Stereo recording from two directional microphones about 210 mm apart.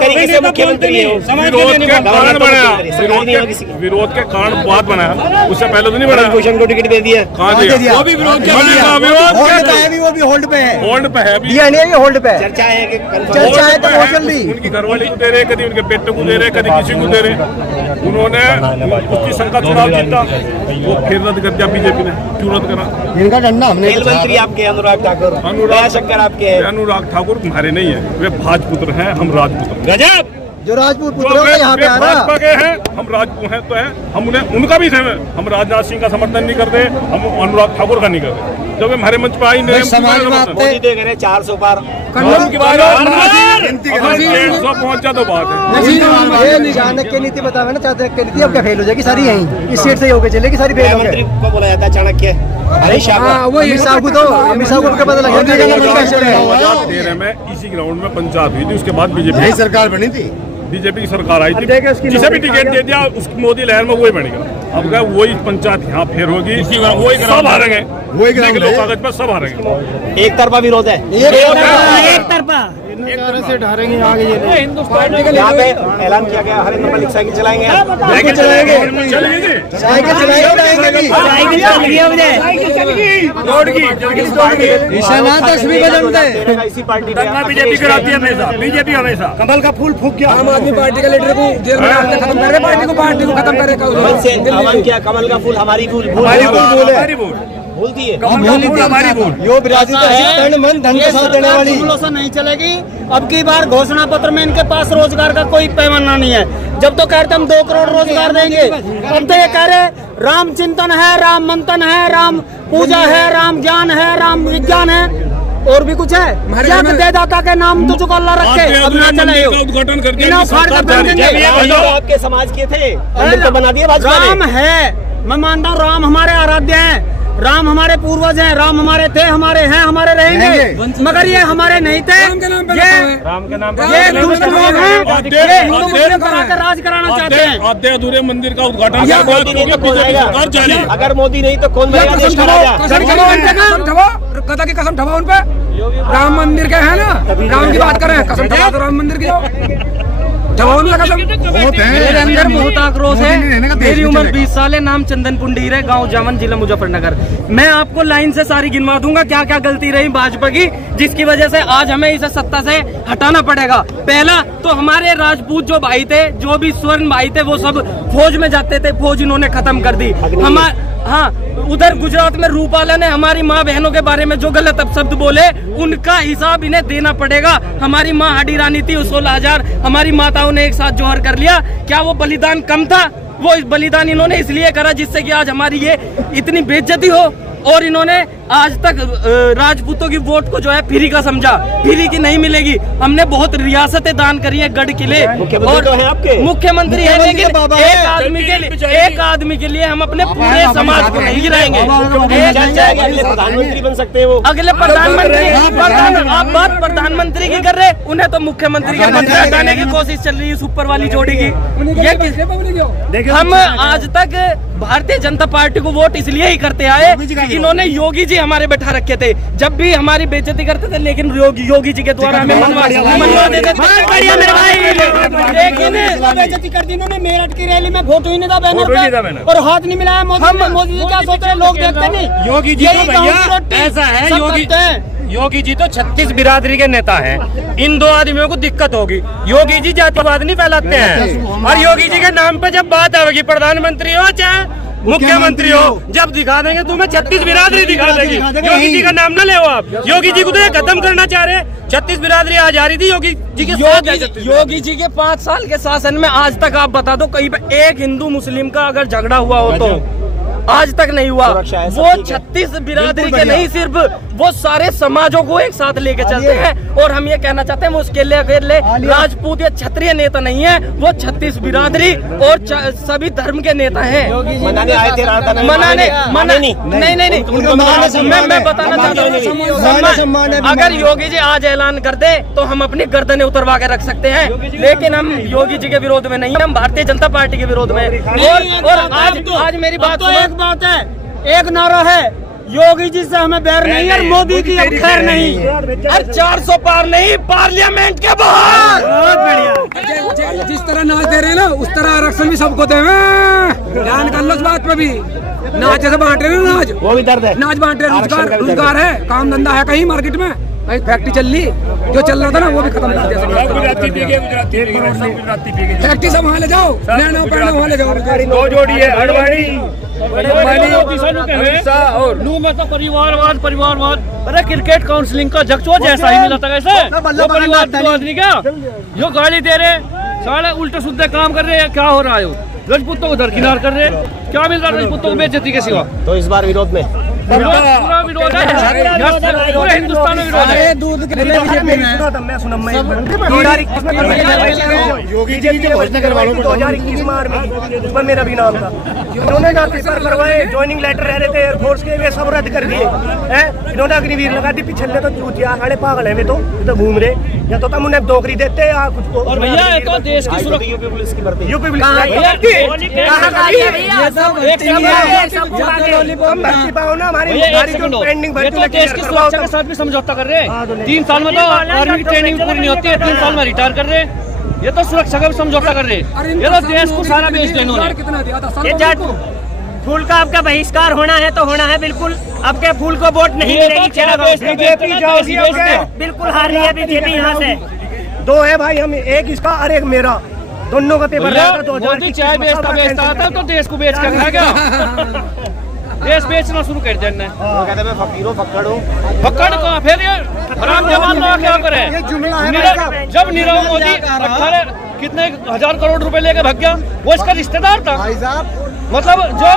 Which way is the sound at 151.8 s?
50° left (ahead or behind).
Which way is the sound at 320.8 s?
40° right (ahead or behind).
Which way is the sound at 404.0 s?
35° left (ahead or behind).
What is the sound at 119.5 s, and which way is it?
Speech, 40° left (ahead or behind).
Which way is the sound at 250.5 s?
10° right (ahead or behind).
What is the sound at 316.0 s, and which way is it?
Speech, 25° left (ahead or behind).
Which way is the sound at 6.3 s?
40° right (ahead or behind).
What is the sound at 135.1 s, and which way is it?
Speech, 40° left (ahead or behind).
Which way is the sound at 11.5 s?
10° left (ahead or behind).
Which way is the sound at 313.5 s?
35° right (ahead or behind).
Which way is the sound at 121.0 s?
45° right (ahead or behind).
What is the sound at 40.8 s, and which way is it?
Speech, 30° right (ahead or behind).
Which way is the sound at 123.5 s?
35° right (ahead or behind).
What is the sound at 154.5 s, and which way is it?
A man's voice, 5° right (ahead or behind).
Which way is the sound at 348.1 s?
10° right (ahead or behind).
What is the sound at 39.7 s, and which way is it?
Speech, 50° left (ahead or behind).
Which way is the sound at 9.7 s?
40° left (ahead or behind).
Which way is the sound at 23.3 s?
40° left (ahead or behind).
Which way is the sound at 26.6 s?
10° right (ahead or behind).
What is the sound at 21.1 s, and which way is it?
Speech, 10° right (ahead or behind).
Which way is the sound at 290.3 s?
25° right (ahead or behind).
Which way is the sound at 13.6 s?
15° left (ahead or behind).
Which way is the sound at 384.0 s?
35° left (ahead or behind).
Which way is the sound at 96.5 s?
20° left (ahead or behind).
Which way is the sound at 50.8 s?
40° right (ahead or behind).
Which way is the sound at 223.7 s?
40° right (ahead or behind).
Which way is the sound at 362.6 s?
10° right (ahead or behind).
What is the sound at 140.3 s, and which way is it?
A man's voice, 30° left (ahead or behind).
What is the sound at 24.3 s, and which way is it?
Speech, 40° right (ahead or behind).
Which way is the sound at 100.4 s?
30° left (ahead or behind).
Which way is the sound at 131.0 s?
10° right (ahead or behind).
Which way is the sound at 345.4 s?
45° right (ahead or behind).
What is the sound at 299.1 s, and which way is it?
Speech, 50° right (ahead or behind).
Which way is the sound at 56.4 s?
45° left (ahead or behind).